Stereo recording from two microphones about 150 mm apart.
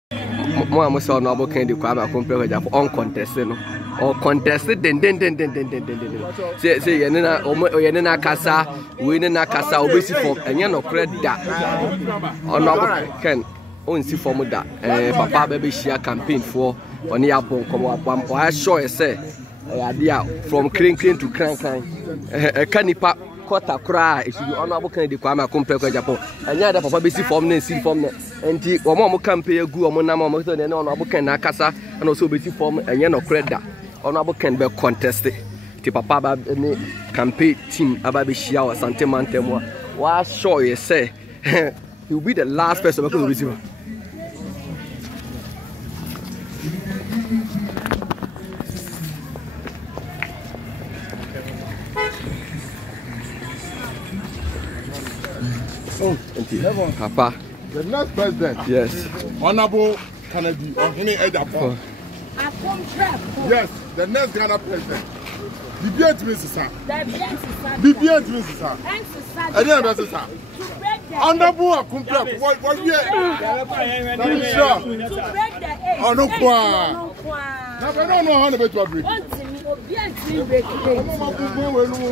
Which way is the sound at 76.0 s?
20° right (ahead or behind).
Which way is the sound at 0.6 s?
Centre (ahead or behind).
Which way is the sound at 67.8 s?
5° right (ahead or behind).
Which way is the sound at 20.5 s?
Centre (ahead or behind).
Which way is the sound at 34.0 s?
15° right (ahead or behind).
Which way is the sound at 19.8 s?
15° right (ahead or behind).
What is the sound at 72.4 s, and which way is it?
Speech, 55° right (ahead or behind).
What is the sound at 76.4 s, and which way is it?
Speech, 35° right (ahead or behind).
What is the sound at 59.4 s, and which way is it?
Speech, 45° right (ahead or behind).